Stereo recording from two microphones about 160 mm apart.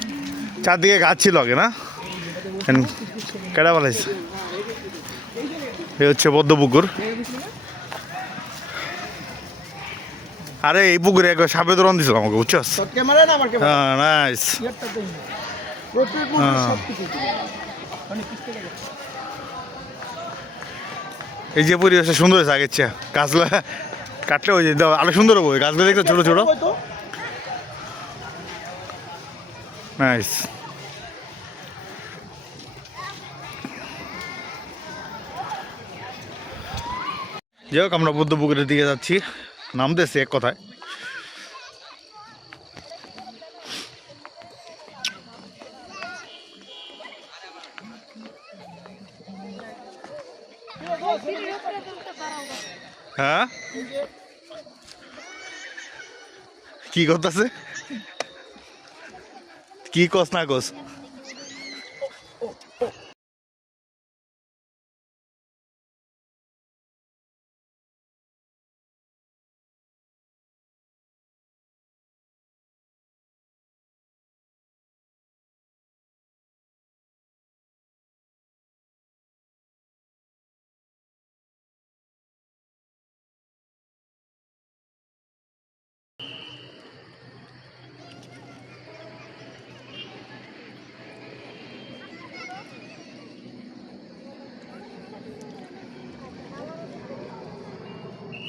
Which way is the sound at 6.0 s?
15° right (ahead or behind).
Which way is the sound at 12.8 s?
90° left.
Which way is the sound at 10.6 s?
10° right (ahead or behind).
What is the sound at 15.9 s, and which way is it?
Speech, 60° left (ahead or behind).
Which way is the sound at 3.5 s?
25° right (ahead or behind).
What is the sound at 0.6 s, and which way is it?
A man's voice, 25° right (ahead or behind).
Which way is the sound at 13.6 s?
Centre (ahead or behind).